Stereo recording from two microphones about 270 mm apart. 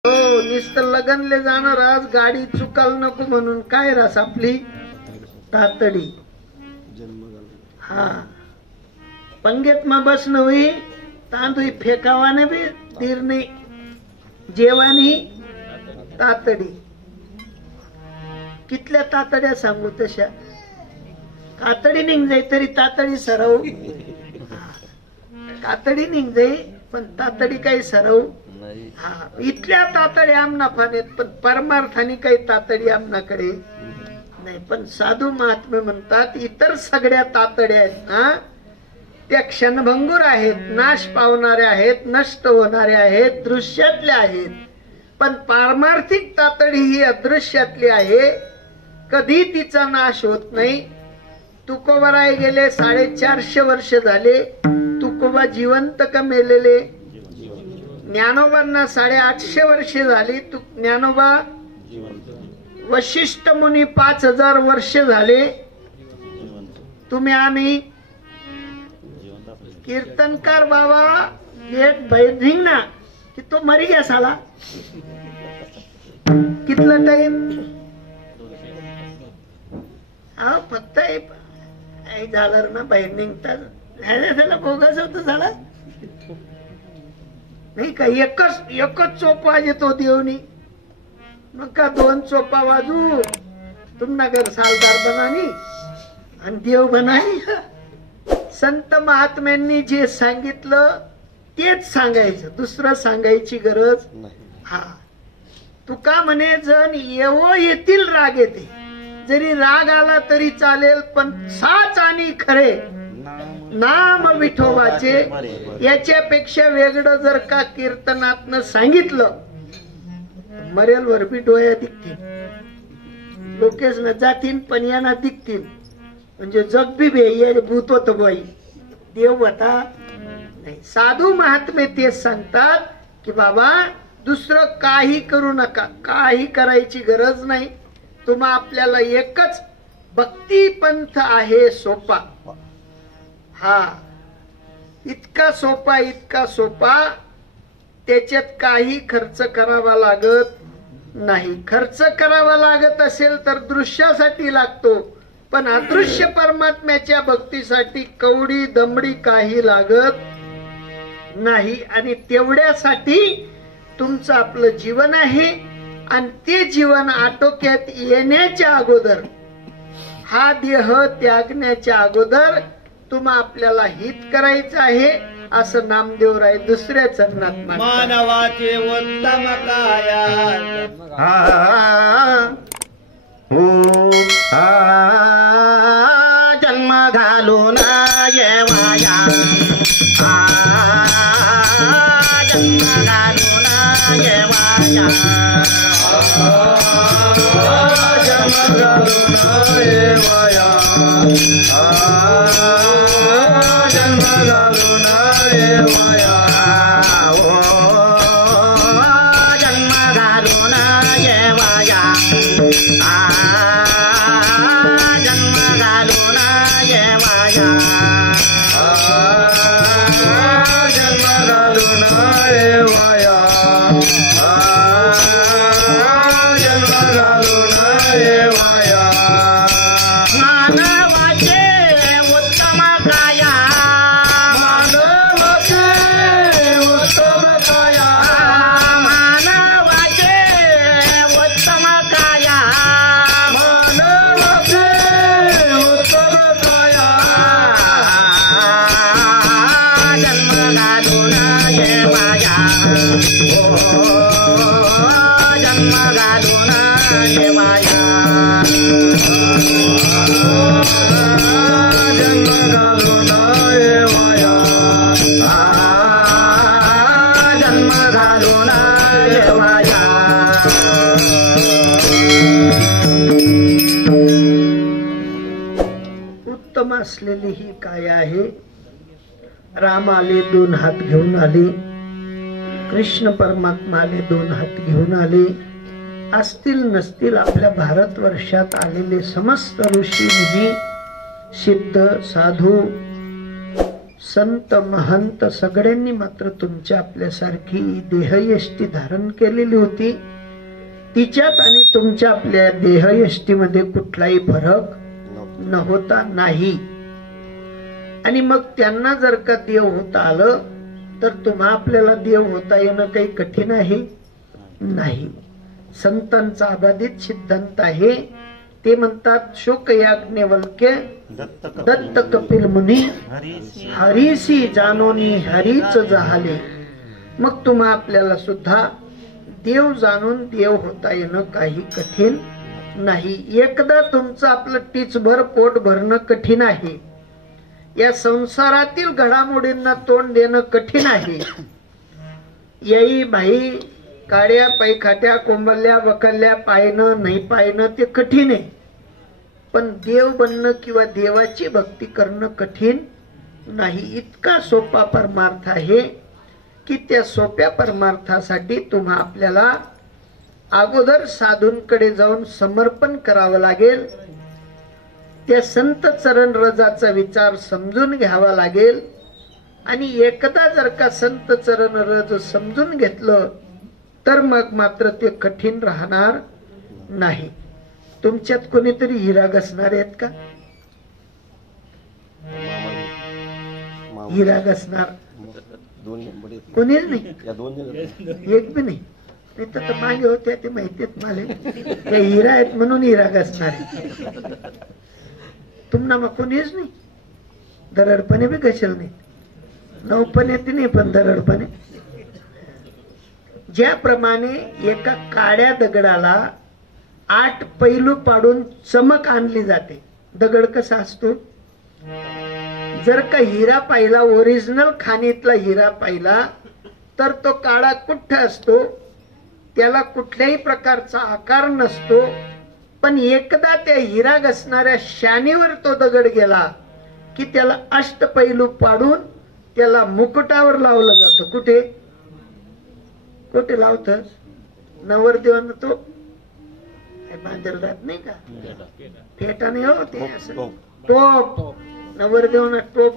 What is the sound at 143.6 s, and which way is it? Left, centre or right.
Speech, left.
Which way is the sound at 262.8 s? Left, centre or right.
Left.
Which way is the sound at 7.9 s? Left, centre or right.
Left.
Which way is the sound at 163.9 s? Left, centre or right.
Left.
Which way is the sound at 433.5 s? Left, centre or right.
Left.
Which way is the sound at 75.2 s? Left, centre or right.
Left.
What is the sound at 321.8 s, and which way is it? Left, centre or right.
Speech, left.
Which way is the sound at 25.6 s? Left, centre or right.
Left.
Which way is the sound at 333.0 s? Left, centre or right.
Left.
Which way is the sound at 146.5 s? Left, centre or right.
Left.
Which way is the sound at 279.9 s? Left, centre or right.
Left.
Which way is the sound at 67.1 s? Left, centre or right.
Left.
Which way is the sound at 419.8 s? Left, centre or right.
Left.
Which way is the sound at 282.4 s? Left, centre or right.
Left.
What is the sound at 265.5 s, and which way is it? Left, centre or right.
Music, left.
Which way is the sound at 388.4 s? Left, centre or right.
Left.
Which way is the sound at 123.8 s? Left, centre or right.
Left.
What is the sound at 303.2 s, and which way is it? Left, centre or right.
Speech, left.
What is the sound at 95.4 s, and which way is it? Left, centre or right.
Music, centre.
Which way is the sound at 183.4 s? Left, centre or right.
Left.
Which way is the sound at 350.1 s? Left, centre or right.
Left.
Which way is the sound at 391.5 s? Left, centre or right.
Centre.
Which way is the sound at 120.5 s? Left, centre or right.
Left.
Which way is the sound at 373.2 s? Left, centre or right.
Left.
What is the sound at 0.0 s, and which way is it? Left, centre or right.
A man's voice, left.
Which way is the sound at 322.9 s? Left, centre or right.
Centre.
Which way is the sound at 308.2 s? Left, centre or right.
Left.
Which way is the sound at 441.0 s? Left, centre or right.
Left.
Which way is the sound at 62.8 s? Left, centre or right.
Left.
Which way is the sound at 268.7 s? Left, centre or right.
Left.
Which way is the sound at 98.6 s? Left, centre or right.
Left.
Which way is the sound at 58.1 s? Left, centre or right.
Left.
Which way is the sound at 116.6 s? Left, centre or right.
Left.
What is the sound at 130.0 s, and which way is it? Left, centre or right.
Music, left.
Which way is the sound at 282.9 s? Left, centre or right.
Left.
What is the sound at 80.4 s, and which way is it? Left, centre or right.
Speech, left.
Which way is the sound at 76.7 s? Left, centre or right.
Left.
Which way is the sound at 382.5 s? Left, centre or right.
Left.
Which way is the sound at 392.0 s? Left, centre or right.
Left.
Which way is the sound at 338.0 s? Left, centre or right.
Left.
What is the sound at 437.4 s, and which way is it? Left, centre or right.
Speech, left.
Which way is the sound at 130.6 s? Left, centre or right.
Left.